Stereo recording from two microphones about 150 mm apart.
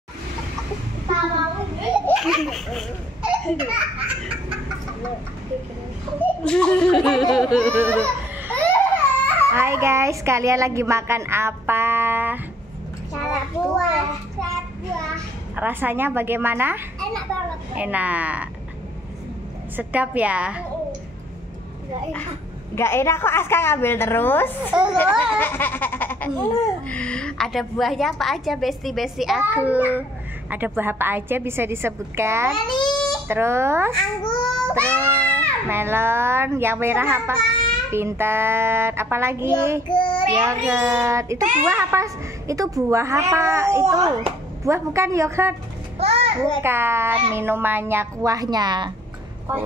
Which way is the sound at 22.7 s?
15° left (ahead or behind).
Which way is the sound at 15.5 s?
10° right (ahead or behind).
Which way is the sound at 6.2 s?
5° left (ahead or behind).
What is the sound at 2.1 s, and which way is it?
Speech, centre (ahead or behind).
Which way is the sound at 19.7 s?
10° right (ahead or behind).